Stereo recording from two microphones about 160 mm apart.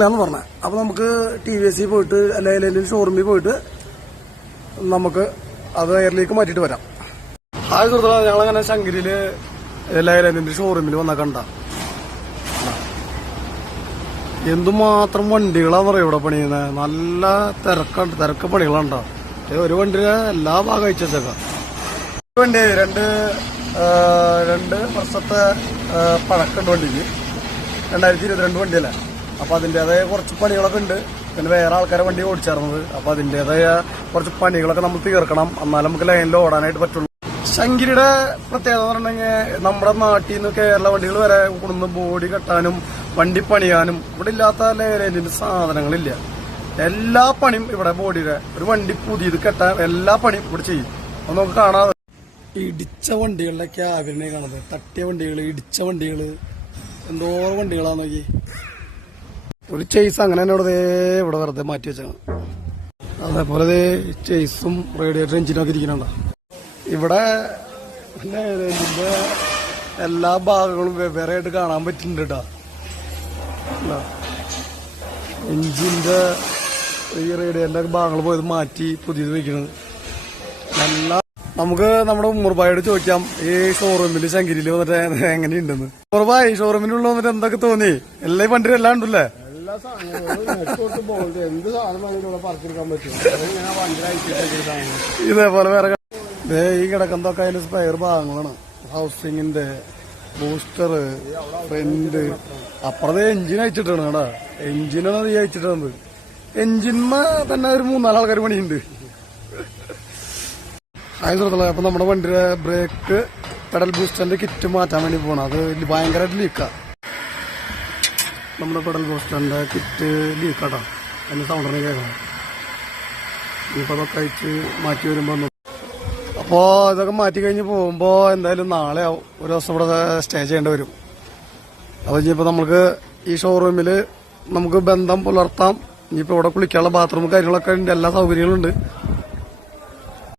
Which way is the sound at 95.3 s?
10° right (ahead or behind).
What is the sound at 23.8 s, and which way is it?
Mantra, 15° left (ahead or behind).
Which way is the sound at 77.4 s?
Centre (ahead or behind).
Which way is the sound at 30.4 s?
15° left (ahead or behind).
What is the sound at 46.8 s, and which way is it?
Speech, 10° left (ahead or behind).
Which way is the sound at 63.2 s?
20° left (ahead or behind).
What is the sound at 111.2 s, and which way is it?
Speech, 10° left (ahead or behind).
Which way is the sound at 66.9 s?
5° left (ahead or behind).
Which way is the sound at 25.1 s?
20° left (ahead or behind).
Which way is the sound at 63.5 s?
Centre (ahead or behind).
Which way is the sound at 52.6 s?
50° right (ahead or behind).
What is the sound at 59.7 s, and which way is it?
Speech, 10° left (ahead or behind).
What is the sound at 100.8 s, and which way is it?
A man's voice, 5° right (ahead or behind).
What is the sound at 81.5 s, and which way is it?
Speech, 5° left (ahead or behind).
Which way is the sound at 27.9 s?
10° left (ahead or behind).